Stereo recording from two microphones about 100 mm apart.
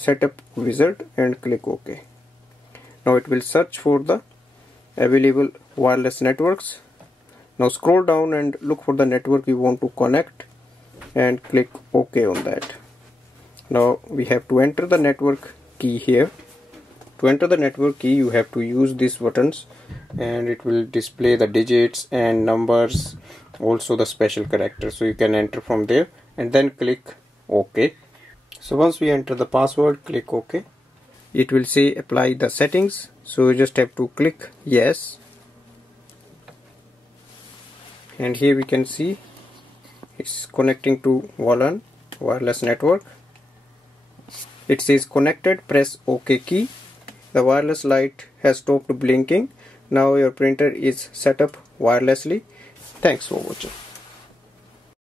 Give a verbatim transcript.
setup wizard and click OK. Now it will search for the available wireless networks. Now scroll down and look for the network you want to connect and click OK on that. Now we have to enter the network key here. To enter the network key you have to use these buttons and it will display the digits and numbers, also the special characters, so you can enter from there and then click OK. So once we enter the password, click OK. It will say apply the settings, so you just have to click yes, and here we can see it's connecting to W L A N wireless network. It says connected, press OK key. The wireless light has stopped blinking. Now your printer is set up wirelessly. Thanks for watching.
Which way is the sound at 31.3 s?
15° left (ahead or behind).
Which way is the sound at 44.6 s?
15° left (ahead or behind).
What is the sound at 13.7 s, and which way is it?
Speech, 20° left (ahead or behind).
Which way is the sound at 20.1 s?
Centre (ahead or behind).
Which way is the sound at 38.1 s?
15° left (ahead or behind).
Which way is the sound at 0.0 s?
15° left (ahead or behind).